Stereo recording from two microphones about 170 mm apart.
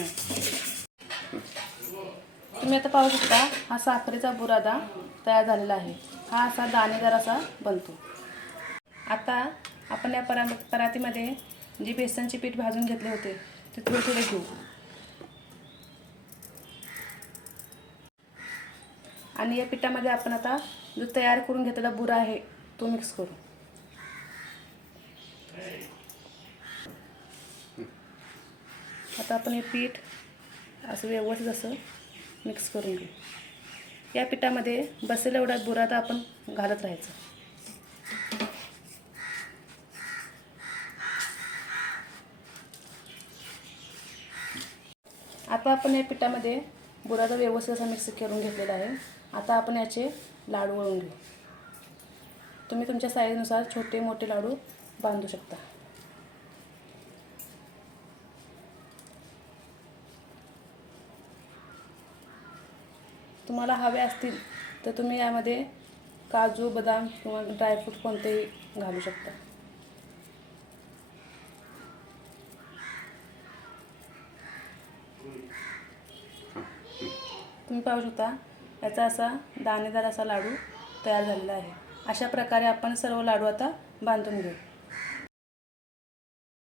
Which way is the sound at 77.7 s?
15° left (ahead or behind).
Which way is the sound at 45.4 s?
15° left (ahead or behind).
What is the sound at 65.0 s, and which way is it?
A woman's voice, 30° left (ahead or behind).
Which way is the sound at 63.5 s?
30° left (ahead or behind).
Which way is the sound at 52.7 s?
30° left (ahead or behind).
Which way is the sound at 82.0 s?
15° left (ahead or behind).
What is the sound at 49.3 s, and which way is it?
Speech, 25° left (ahead or behind).